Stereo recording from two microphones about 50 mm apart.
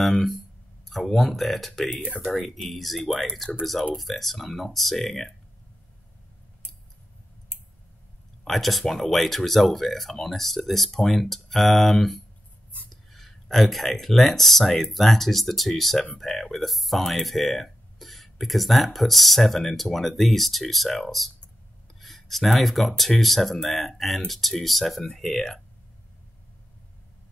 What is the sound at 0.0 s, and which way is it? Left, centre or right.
Speech, centre.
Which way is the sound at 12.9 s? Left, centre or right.
Centre.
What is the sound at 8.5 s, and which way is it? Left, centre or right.
Speech, centre.